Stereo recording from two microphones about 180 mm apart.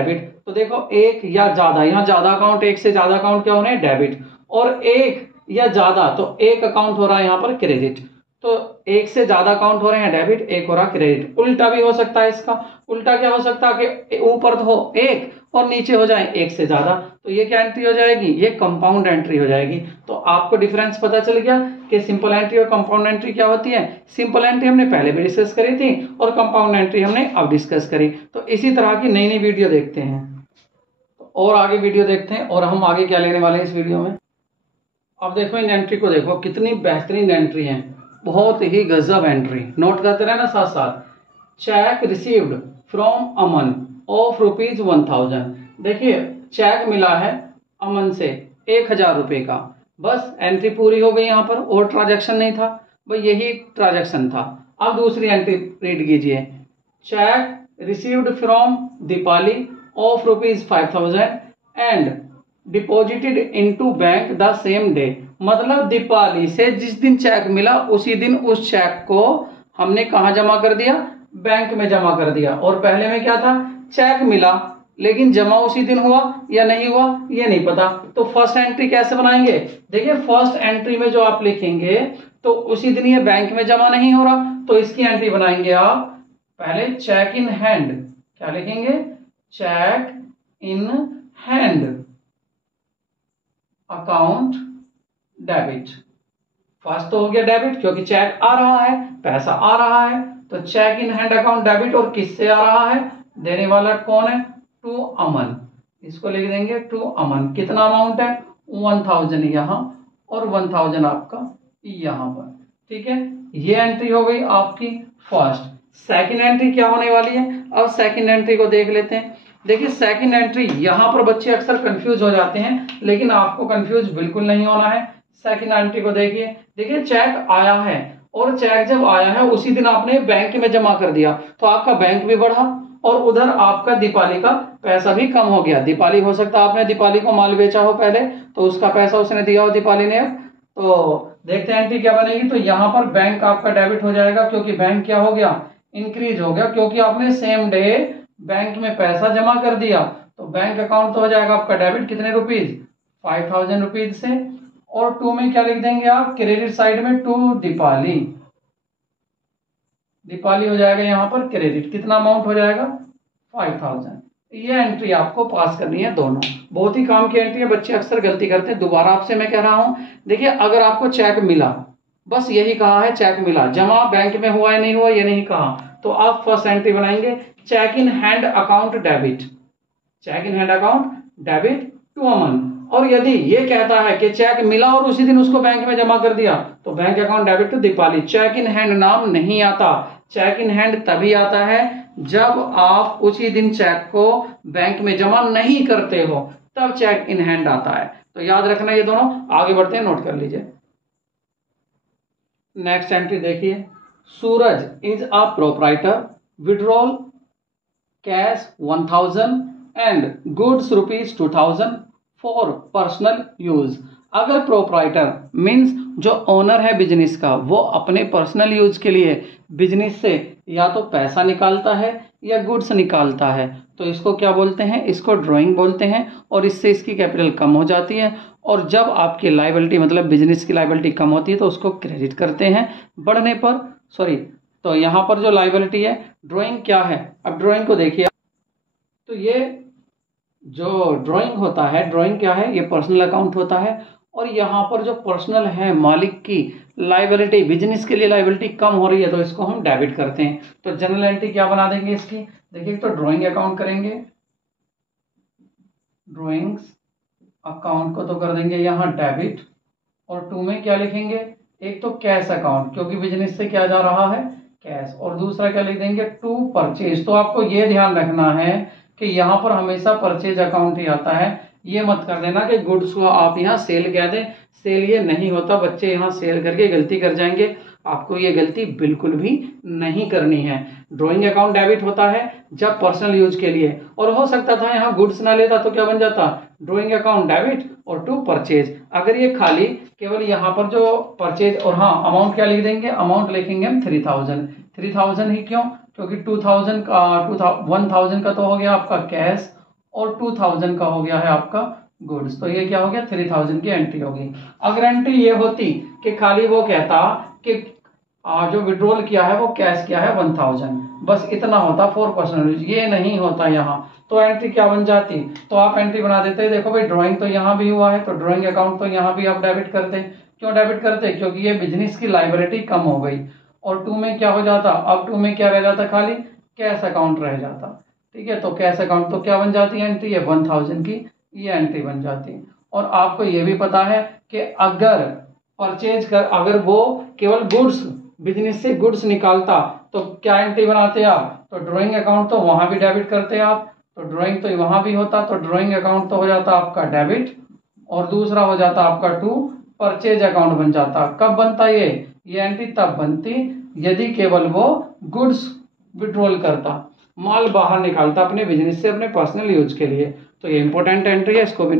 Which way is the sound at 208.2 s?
25° right (ahead or behind).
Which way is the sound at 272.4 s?
45° right (ahead or behind).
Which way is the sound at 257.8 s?
30° right (ahead or behind).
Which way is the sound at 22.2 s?
40° right (ahead or behind).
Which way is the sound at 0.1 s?
40° right (ahead or behind).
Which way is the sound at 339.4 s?
35° right (ahead or behind).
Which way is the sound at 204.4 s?
35° right (ahead or behind).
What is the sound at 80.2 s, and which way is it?
Speech, 45° right (ahead or behind).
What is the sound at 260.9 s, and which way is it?
Speech, 30° right (ahead or behind).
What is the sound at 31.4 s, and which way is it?
A man's voice, 40° right (ahead or behind).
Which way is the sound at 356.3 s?
35° right (ahead or behind).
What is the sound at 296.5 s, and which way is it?
A man's voice, 15° right (ahead or behind).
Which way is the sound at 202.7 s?
40° right (ahead or behind).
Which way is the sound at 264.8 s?
30° right (ahead or behind).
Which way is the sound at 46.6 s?
40° right (ahead or behind).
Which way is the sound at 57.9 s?
45° right (ahead or behind).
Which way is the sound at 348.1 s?
25° right (ahead or behind).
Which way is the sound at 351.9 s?
10° right (ahead or behind).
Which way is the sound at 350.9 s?
30° right (ahead or behind).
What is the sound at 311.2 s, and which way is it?
A man's voice, 35° right (ahead or behind).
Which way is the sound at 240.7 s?
35° right (ahead or behind).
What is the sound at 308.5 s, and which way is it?
A man's voice, 35° right (ahead or behind).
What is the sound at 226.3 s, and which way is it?
Speech, 40° right (ahead or behind).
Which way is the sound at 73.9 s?
45° right (ahead or behind).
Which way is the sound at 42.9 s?
40° right (ahead or behind).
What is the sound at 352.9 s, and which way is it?
Speech, 25° right (ahead or behind).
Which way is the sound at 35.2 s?
35° right (ahead or behind).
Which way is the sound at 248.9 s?
35° right (ahead or behind).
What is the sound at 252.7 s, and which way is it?
Speech, 30° right (ahead or behind).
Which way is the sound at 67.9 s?
50° right (ahead or behind).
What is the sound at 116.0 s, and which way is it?
A man's voice, 45° right (ahead or behind).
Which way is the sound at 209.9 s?
40° right (ahead or behind).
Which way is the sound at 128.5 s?
40° right (ahead or behind).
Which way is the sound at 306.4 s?
35° right (ahead or behind).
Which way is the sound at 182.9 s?
45° right (ahead or behind).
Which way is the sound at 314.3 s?
35° right (ahead or behind).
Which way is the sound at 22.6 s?
50° right (ahead or behind).